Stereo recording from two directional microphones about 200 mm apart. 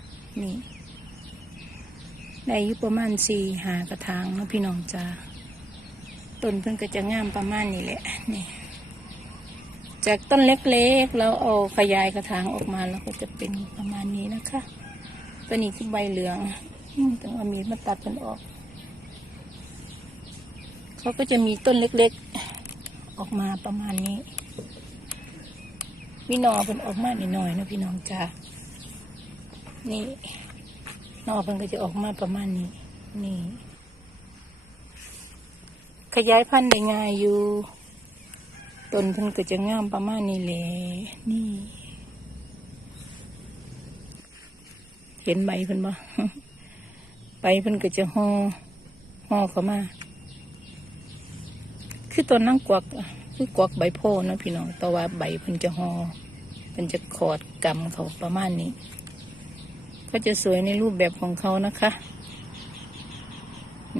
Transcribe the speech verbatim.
นี่ได้อยู่ประมาณสี่หากระถางนะพี่น้องจ้าต้นเพิ่งก็จะงามประมาณนี้แหละนี่จากต้นเล็กๆแล้วเอาขยายกระถางออกมาแล้วก็จะเป็นประมาณนี้นะคะตัวนี้ที่ใบเหลืองต้องเอามีดมาตัดมันออกเขาก็จะมีต้นเล็กๆออกมาประมาณนี้มีหน่อเป็นออกมาหน่อยๆนะพี่น้องจ้านี่หน่อมันก็จะออกมาประมาณนี้นี่ขยายพันธุ์ได้ง่ายอยู่ต้นมันก็จะงามประมาณนี้แหละนี่เห็นใบเพิ่นบ่ใบเพิ่นก็จะห่อห่อเข้ามาคือต้นนั่งกวักคือกวักใบโพนะพี่น้องแต่ว่าใบเพิ่นจะห่อเพิ่นจะขอดกำเขาประมาณนี้ก็จะสวยในรูปแบบของเขานะคะ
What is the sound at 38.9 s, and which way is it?
Speech, 15° right (ahead or behind).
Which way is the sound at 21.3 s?
25° right (ahead or behind).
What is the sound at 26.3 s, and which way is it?
Speech, 10° right (ahead or behind).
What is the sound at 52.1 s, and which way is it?
Speech, 10° right (ahead or behind).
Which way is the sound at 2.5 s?
10° right (ahead or behind).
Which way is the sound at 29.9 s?
5° right (ahead or behind).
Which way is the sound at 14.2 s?
10° right (ahead or behind).